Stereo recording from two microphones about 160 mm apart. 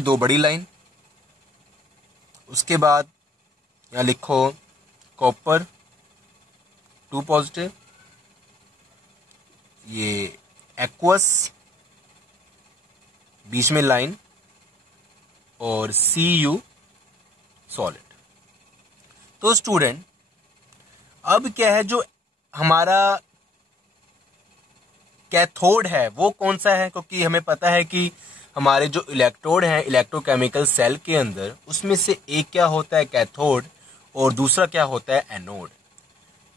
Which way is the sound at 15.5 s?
10° right (ahead or behind).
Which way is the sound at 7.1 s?
15° right (ahead or behind).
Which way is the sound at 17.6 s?
10° right (ahead or behind).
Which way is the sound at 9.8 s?
20° right (ahead or behind).